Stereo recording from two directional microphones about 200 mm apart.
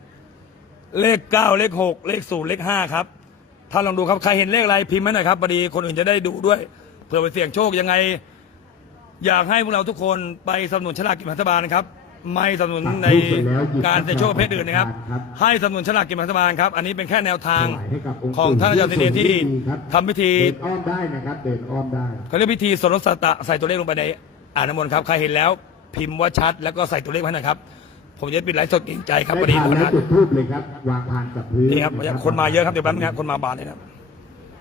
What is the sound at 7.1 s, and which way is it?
A man's voice, 35° left (ahead or behind).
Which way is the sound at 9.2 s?
40° left (ahead or behind).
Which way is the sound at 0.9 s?
15° left (ahead or behind).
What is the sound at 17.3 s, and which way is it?
A man's voice, 35° left (ahead or behind).